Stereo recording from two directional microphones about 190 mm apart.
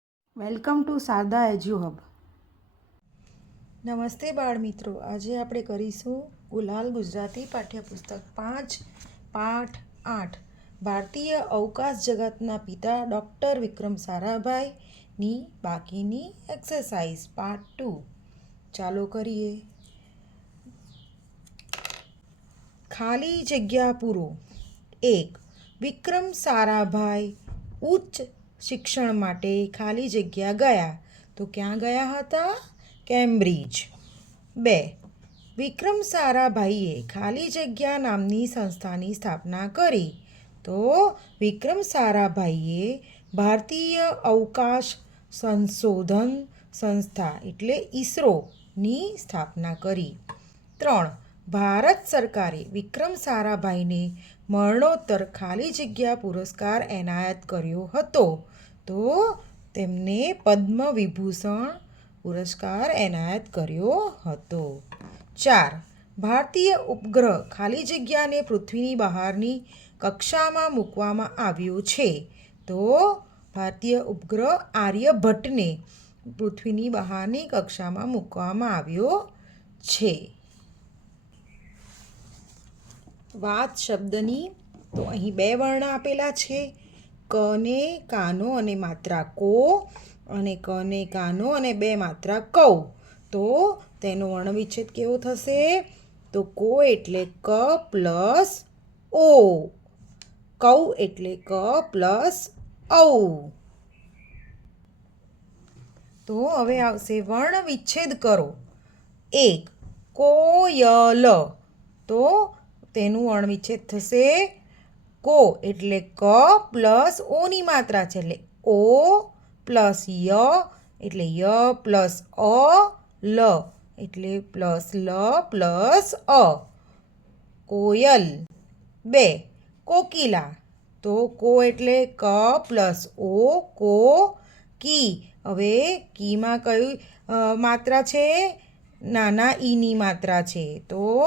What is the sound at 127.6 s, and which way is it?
A woman's voice, 35° right (ahead or behind).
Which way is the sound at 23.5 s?
45° right (ahead or behind).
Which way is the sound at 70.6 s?
40° right (ahead or behind).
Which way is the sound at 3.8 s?
45° right (ahead or behind).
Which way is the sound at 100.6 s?
30° right (ahead or behind).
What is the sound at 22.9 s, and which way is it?
A woman's voice, 45° right (ahead or behind).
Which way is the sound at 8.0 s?
60° right (ahead or behind).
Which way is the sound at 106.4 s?
40° right (ahead or behind).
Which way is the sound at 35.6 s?
45° right (ahead or behind).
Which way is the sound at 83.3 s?
30° right (ahead or behind).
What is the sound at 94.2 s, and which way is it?
Speech, 30° right (ahead or behind).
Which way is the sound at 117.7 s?
40° right (ahead or behind).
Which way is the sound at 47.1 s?
40° right (ahead or behind).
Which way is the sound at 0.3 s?
15° right (ahead or behind).